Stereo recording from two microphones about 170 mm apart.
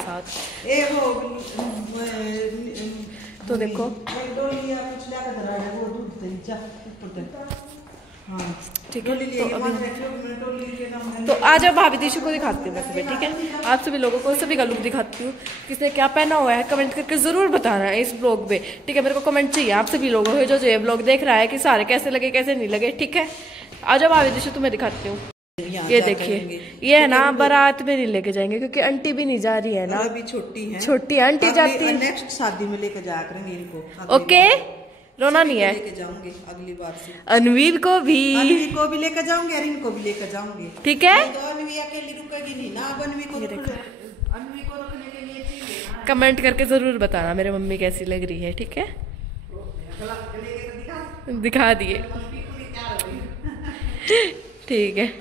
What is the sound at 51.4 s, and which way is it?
Speech, 5° right (ahead or behind).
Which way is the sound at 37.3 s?
15° left (ahead or behind).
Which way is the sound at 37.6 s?
Centre (ahead or behind).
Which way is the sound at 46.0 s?
5° right (ahead or behind).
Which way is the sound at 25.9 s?
5° left (ahead or behind).